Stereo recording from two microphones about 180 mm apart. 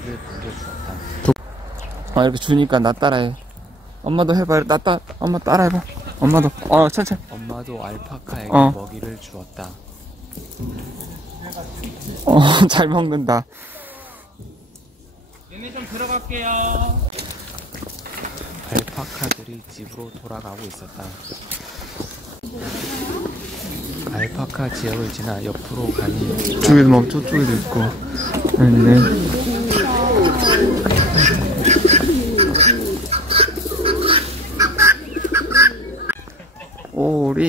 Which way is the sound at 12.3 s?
25° right (ahead or behind).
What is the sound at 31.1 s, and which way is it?
Bird, 40° right (ahead or behind).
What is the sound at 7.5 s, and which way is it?
Speech, centre (ahead or behind).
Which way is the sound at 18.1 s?
55° right (ahead or behind).